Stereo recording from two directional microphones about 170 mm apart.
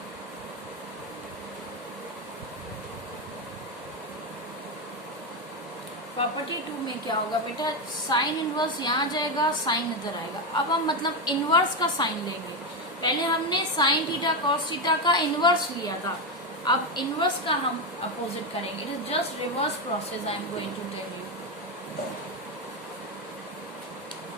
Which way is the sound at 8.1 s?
25° left (ahead or behind).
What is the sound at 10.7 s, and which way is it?
A woman's voice, 25° left (ahead or behind).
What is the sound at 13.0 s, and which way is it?
A woman's voice, 25° left (ahead or behind).